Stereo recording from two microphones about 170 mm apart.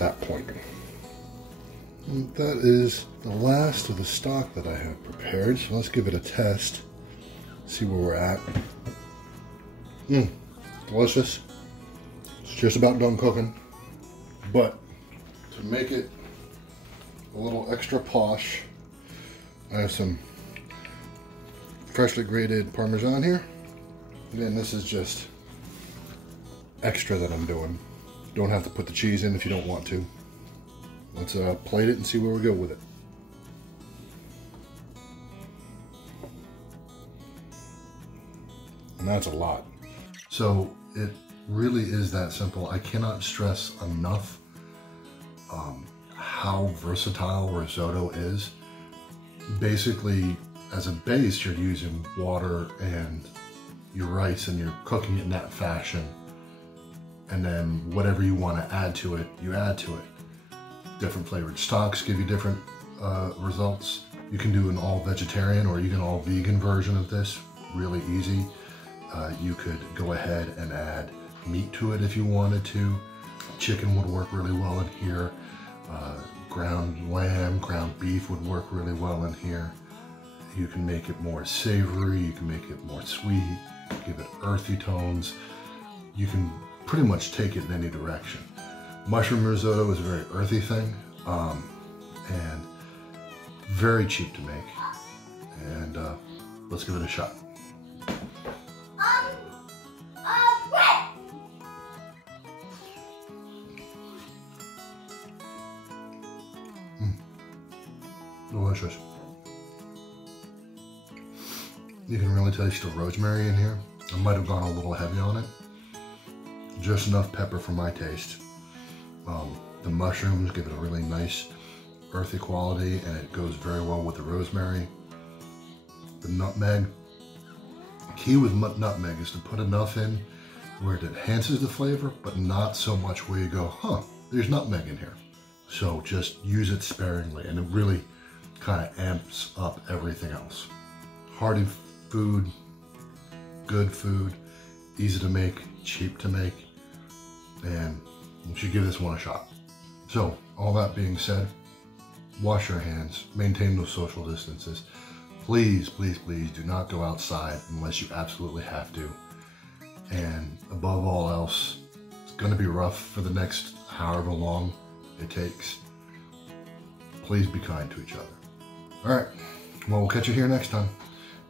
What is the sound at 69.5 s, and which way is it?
Speech, centre (ahead or behind).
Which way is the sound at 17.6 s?
65° right (ahead or behind).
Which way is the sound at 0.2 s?
50° right (ahead or behind).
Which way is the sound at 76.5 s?
Centre (ahead or behind).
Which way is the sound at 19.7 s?
65° right (ahead or behind).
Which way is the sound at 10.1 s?
55° right (ahead or behind).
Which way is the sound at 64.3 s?
Centre (ahead or behind).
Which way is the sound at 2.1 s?
55° right (ahead or behind).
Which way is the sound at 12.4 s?
55° right (ahead or behind).